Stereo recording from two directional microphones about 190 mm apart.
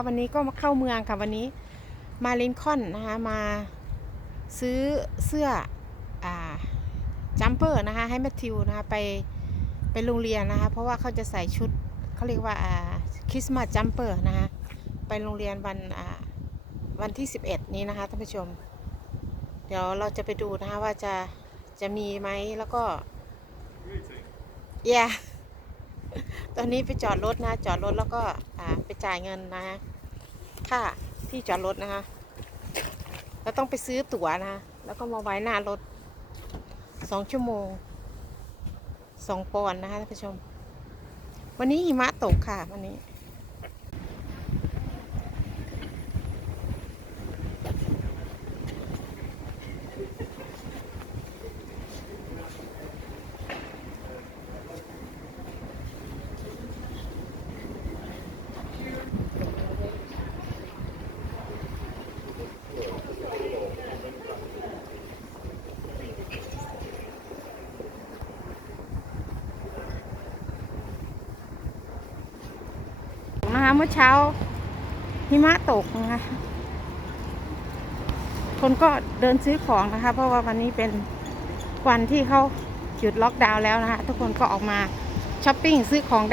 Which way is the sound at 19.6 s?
Centre (ahead or behind).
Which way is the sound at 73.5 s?
5° left (ahead or behind).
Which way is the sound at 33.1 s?
Centre (ahead or behind).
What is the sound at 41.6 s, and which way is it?
Speech, centre (ahead or behind).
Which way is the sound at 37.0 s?
5° right (ahead or behind).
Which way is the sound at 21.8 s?
Centre (ahead or behind).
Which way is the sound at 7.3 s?
Centre (ahead or behind).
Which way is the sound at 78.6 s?
5° left (ahead or behind).